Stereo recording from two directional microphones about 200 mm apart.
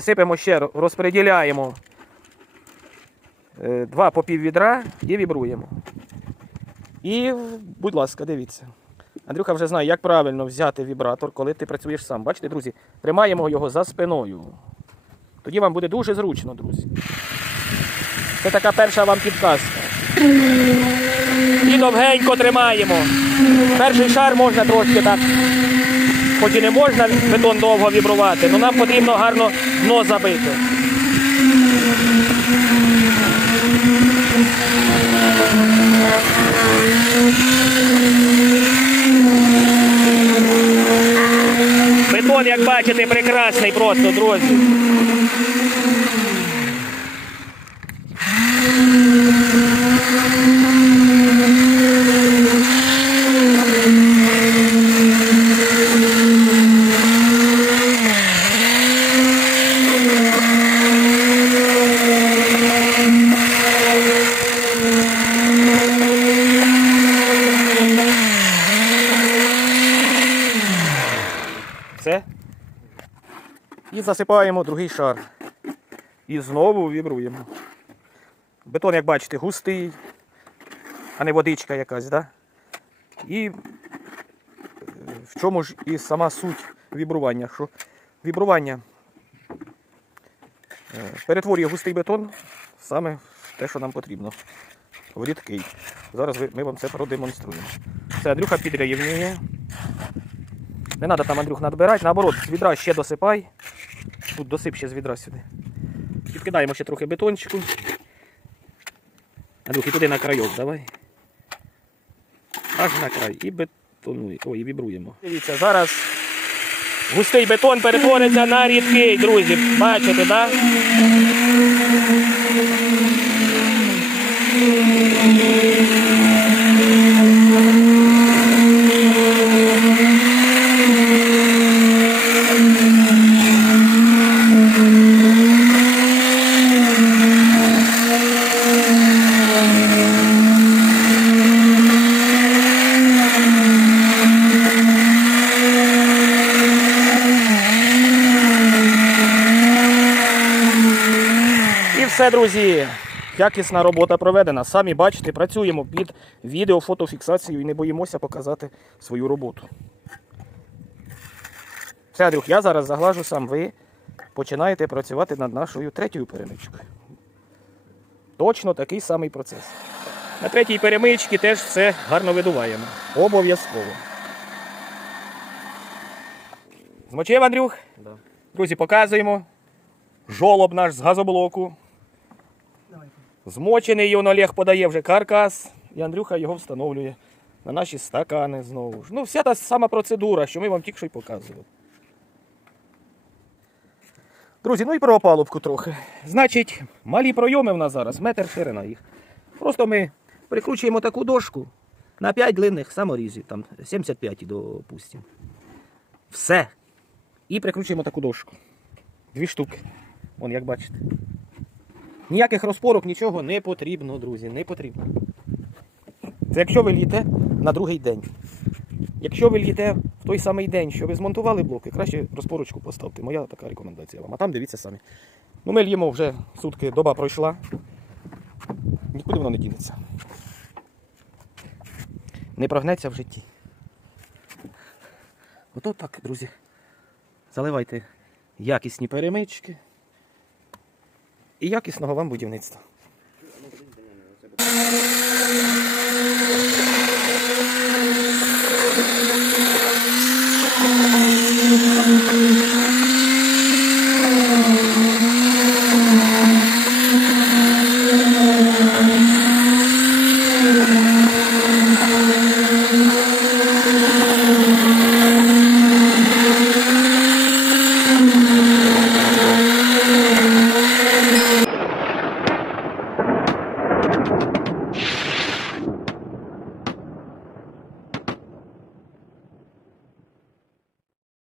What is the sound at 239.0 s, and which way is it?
Speech, 20° right (ahead or behind).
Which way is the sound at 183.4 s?
Centre (ahead or behind).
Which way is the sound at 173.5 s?
5° right (ahead or behind).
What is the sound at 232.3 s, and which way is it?
Speech, centre (ahead or behind).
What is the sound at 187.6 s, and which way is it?
Speech, centre (ahead or behind).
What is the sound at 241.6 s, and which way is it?
Speech, 5° right (ahead or behind).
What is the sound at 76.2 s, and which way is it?
Speech, centre (ahead or behind).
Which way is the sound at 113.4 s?
Centre (ahead or behind).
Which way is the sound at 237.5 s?
Centre (ahead or behind).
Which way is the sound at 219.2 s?
5° right (ahead or behind).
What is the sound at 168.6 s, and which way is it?
Speech, 5° right (ahead or behind).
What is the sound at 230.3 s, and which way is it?
Boat, 35° right (ahead or behind).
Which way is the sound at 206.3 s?
Centre (ahead or behind).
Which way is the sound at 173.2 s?
20° right (ahead or behind).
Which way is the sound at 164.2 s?
Centre (ahead or behind).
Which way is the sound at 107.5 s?
25° left (ahead or behind).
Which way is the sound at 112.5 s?
25° left (ahead or behind).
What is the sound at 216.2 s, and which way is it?
Speech, 10° right (ahead or behind).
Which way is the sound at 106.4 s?
Centre (ahead or behind).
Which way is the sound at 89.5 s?
5° left (ahead or behind).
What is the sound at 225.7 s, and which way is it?
Speech, 5° right (ahead or behind).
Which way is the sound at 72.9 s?
5° right (ahead or behind).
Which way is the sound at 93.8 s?
5° right (ahead or behind).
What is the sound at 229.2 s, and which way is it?
Speech, 15° right (ahead or behind).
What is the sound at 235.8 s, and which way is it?
Speech, 10° right (ahead or behind).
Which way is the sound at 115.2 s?
10° left (ahead or behind).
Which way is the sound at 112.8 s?
25° left (ahead or behind).